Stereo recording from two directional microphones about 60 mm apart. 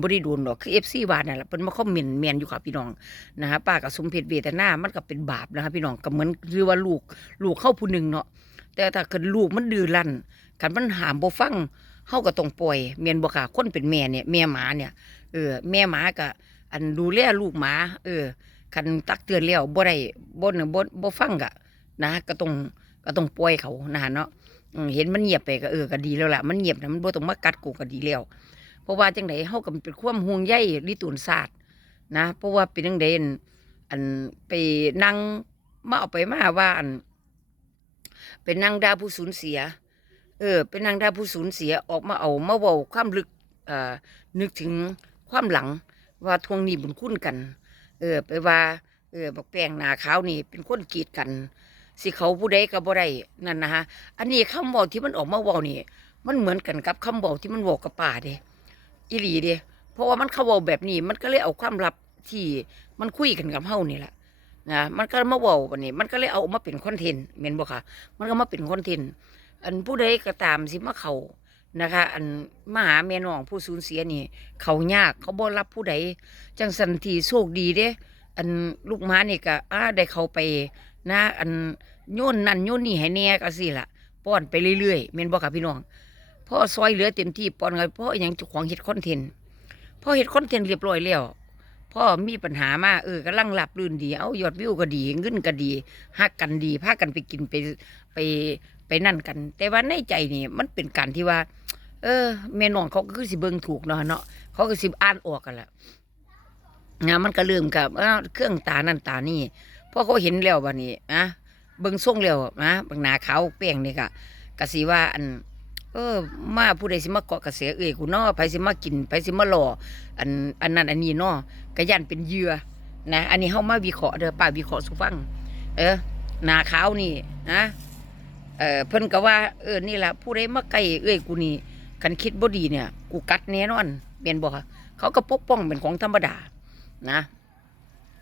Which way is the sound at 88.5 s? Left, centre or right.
Right.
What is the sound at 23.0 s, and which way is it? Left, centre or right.
Speech, right.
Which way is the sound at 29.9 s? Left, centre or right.
Right.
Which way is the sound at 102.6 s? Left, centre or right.
Right.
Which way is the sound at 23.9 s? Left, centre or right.
Right.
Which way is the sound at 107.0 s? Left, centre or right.
Right.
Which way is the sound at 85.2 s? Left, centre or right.
Right.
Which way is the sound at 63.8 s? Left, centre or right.
Right.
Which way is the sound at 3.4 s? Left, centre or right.
Right.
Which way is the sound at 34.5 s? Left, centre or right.
Right.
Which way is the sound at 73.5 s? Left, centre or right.
Right.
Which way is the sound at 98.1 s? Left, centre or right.
Right.